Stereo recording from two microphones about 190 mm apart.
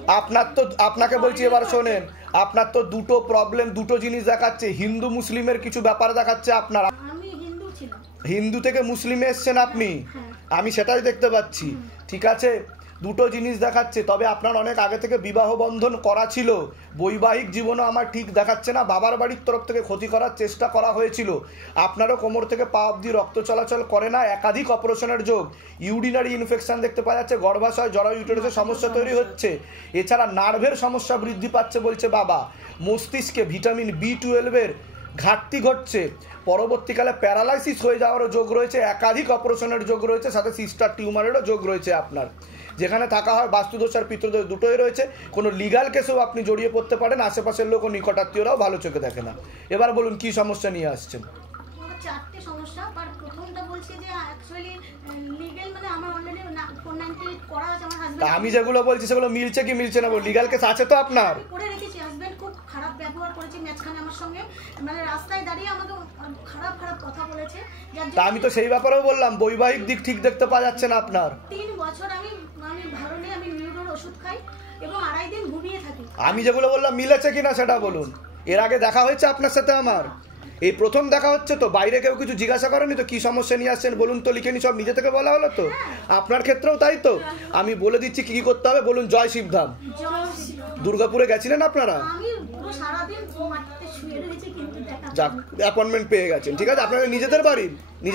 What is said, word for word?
আপনার তো আপনাকে বলছি এবার শোনেন, আপনার তো দুটো প্রবলেম, দুটো জিনিস দেখাচ্ছে। হিন্দু মুসলিমের কিছু ব্যাপার দেখাচ্ছে আপনার। আমি হিন্দু ছিলাম, হিন্দু থেকে মুসলিমে এসেছেন আপনি, আমি সেটাই দেখতে পাচ্ছি। ঠিক আছে, দুটো জিনিস দেখাচ্ছে। তবে আপনার অনেক আগে থেকে বিবাহ বন্ধন করা ছিল, বৈবাহিক জীবনও আমার ঠিক দেখাচ্ছে না। বাবার বাড়ির তরফ থেকে ক্ষতি করার চেষ্টা করা হয়েছিল। আপনারও কোমর থেকে পা অবধি রক্ত চলাচল করে না, একাধিক অপারেশনের যোগ, ইউরিনারি ইনফেকশন দেখতে পাওয়া যাচ্ছে, গর্ভাশয় জরায়ু ইউটেরাসের সমস্যা তৈরি হচ্ছে। এছাড়া নার্ভের সমস্যা বৃদ্ধি পাচ্ছে বলছে বাবা। মস্তিষ্কে ভিটামিন বি টুয়েলভের ঘাটতি ঘটছে, পরবর্তীকালে প্যারালাইসিস হয়ে যাওয়ারও যোগ রয়েছে, একাধিক অপারেশনের যোগ রয়েছে, সাথে সিস্টার টিউমারেরও যোগ রয়েছে আপনার। যেখানে থাকা হয় বাস্তুদোষ আর পিতৃদোষ দুটোই রয়েছে। কোনো লিগাল কেসেও আপনি জড়িয়ে পড়তে পারেন, আশেপাশের লোক ও নিকটাত্মীয়রাও ভালো চোখে দেখে না। এবার বলুন কি সমস্যা নিয়ে আসছেন? চারটে সমস্যা। প্রথমটা বলছি যে অ্যাকচুয়ালি লিগ্যাল মানে আমার অলরেডি ফোর নাইনটি এইট করা আছে আমার হাজবেন্ড। আমি যেগুলো বলছি সেগুলো মিলছে কি মিলছে না বল, লিগ্যাল কেস আছে তো আপনার? করে রেখেছি। হাজবেন্ড খুব খারাপ ব্যবহার করেছে ম্যাচখানে আমার সঙ্গে, মানে রাস্তায় দাঁড়িয়ে আমাকে খারাপ খারাপ কথা বলেছে। তা আমি তো সেই ব্যাপারেও বললাম, বৈবাহিক দিক ঠিক দেখতে পাওয়া যাচ্ছে না আপনার। তিন বছর আমি আমি ভালো নেই, আমি নিউরোর ওষুধ খাই এবং আড়াই দিন ঘুমিয়ে থাকি। আমি যেগুলো বললাম মিলেছে কিনা সেটা বলুন। এর আগে দেখা হয়েছে আপনার সাথে আমার? এই প্রথম দেখা হচ্ছে তো? বাইরে কেউ কিছু জিজ্ঞাসা করেনি তো কি সমস্যা নিয়ে আসছেন বলুন তো? লিখে নি সব নিজে থেকে বলা হলো তো? আপনার ক্ষেত্রেও তাই তো? আমি বলে দিচ্ছি কি কি করতে হবে বলুন। জয় শিবধাম। দুর্গাপুরে গেছিলেন আপনারা? যাক, অ্যাপয়েন্টমেন্ট পেয়ে গেছেন, ঠিক আছে। আপনাদের নিজেদের বাড়ি?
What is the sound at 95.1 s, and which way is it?
A man's voice, 45° left (ahead or behind).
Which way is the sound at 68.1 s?
45° left (ahead or behind).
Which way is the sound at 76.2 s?
50° left (ahead or behind).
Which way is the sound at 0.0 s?
45° left (ahead or behind).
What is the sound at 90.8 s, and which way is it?
A man's voice, 45° left (ahead or behind).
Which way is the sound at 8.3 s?
45° left (ahead or behind).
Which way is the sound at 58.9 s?
45° left (ahead or behind).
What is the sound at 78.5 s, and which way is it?
A man's voice, 50° left (ahead or behind).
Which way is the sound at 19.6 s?
50° left (ahead or behind).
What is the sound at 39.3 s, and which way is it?
Speech, 50° left (ahead or behind).